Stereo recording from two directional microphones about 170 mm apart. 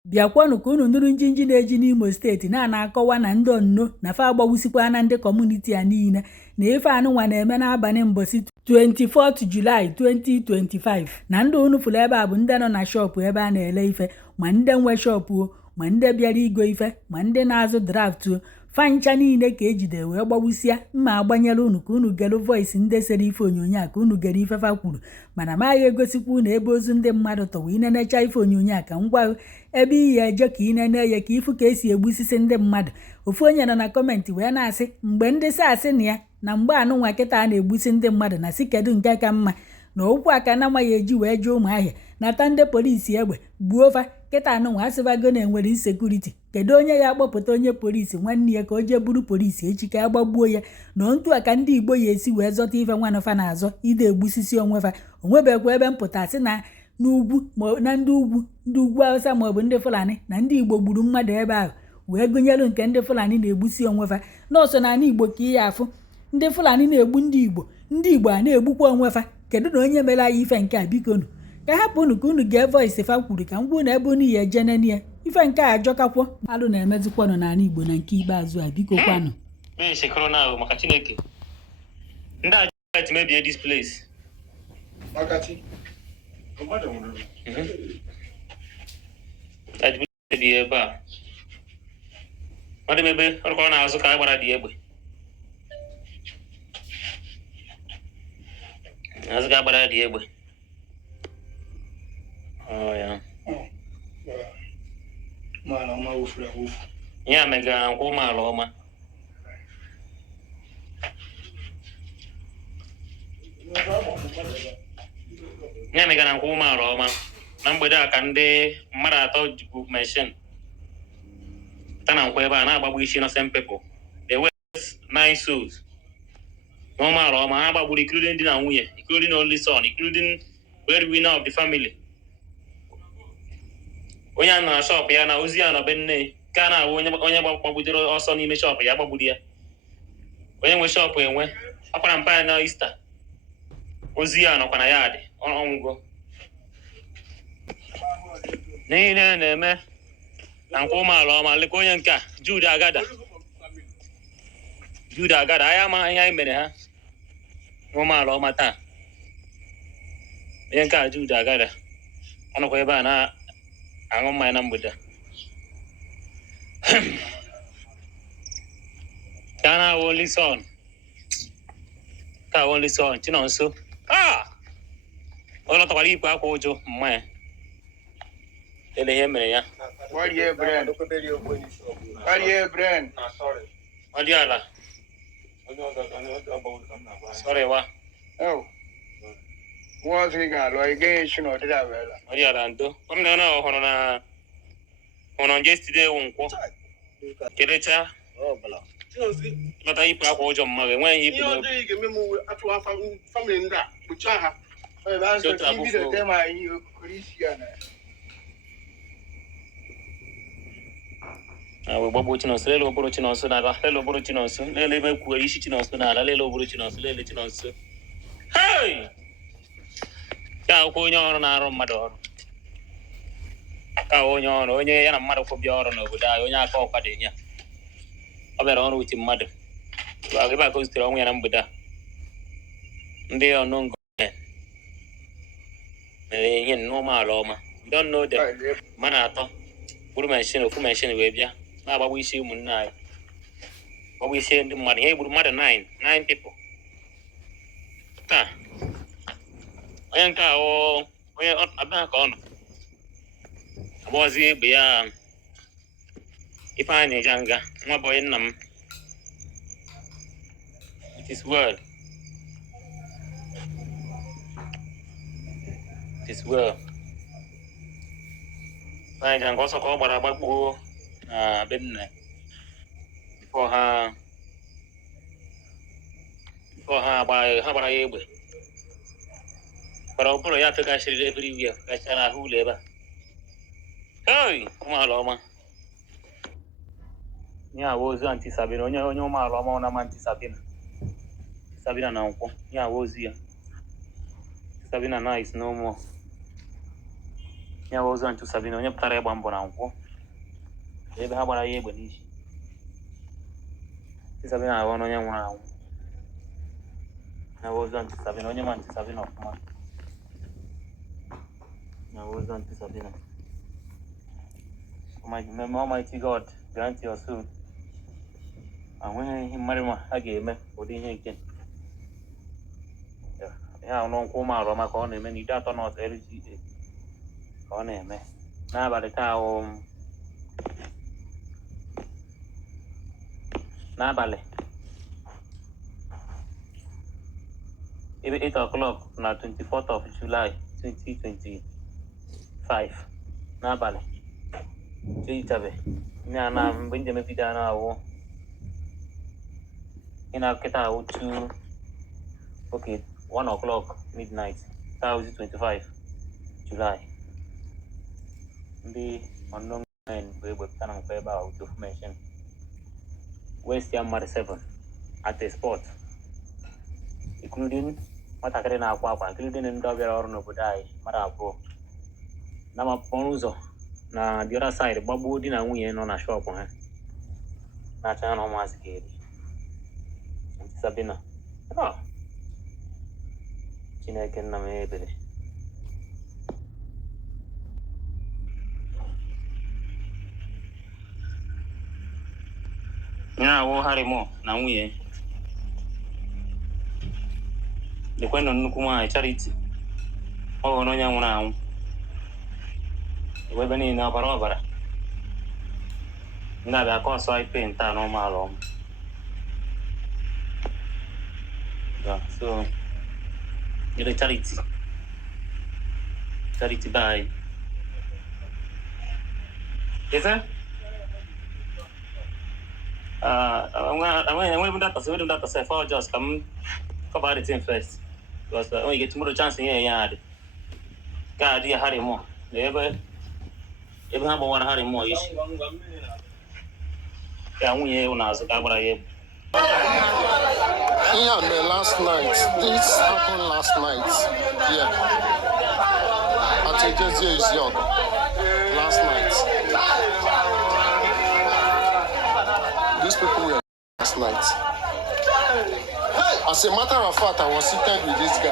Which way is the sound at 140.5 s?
50° right (ahead or behind).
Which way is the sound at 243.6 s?
50° right (ahead or behind).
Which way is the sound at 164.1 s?
50° right (ahead or behind).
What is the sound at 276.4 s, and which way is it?
Speech, 50° right (ahead or behind).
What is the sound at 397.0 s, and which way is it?
Vehicle, 15° right (ahead or behind).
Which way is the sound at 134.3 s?
50° right (ahead or behind).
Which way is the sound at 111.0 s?
50° right (ahead or behind).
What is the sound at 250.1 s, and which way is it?
Speech, 50° right (ahead or behind).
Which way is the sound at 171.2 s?
50° right (ahead or behind).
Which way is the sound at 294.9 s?
10° right (ahead or behind).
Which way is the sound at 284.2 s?
50° right (ahead or behind).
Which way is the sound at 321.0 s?
10° right (ahead or behind).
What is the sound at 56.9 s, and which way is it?
A woman's voice, 5° left (ahead or behind).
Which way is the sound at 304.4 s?
15° right (ahead or behind).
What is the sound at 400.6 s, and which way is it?
A man's voice, 15° right (ahead or behind).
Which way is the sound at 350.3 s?
10° right (ahead or behind).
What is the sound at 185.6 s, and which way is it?
Speech, 50° right (ahead or behind).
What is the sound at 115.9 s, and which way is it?
A man's voice, 50° right (ahead or behind).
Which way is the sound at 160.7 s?
50° right (ahead or behind).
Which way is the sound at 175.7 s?
50° right (ahead or behind).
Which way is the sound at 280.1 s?
50° right (ahead or behind).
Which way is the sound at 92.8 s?
50° right (ahead or behind).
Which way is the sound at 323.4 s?
10° right (ahead or behind).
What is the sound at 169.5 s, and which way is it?
A man's voice, 50° right (ahead or behind).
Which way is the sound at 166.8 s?
50° right (ahead or behind).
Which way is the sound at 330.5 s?
15° right (ahead or behind).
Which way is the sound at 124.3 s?
50° right (ahead or behind).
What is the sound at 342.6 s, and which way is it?
Speech, 10° right (ahead or behind).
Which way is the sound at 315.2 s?
15° right (ahead or behind).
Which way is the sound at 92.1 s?
50° right (ahead or behind).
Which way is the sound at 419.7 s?
15° right (ahead or behind).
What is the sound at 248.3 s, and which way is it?
Speech, 50° right (ahead or behind).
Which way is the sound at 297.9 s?
15° right (ahead or behind).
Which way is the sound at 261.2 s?
50° right (ahead or behind).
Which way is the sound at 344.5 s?
15° right (ahead or behind).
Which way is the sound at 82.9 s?
50° right (ahead or behind).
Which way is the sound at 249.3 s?
50° right (ahead or behind).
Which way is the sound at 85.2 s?
50° right (ahead or behind).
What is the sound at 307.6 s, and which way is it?
Speech, 15° right (ahead or behind).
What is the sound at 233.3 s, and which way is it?
Speech, 50° right (ahead or behind).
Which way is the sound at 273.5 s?
50° right (ahead or behind).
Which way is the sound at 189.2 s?
50° right (ahead or behind).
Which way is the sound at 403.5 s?
15° right (ahead or behind).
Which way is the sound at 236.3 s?
50° right (ahead or behind).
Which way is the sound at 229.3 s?
50° right (ahead or behind).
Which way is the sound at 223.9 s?
50° right (ahead or behind).